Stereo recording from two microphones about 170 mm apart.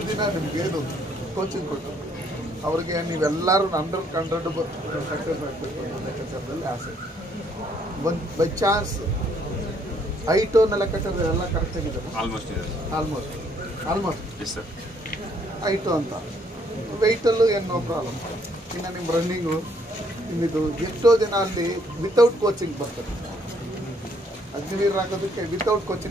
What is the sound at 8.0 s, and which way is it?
Speech, 20° right (ahead or behind).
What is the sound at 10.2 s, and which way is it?
Speech, 20° right (ahead or behind).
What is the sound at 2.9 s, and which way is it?
Speech, 20° right (ahead or behind).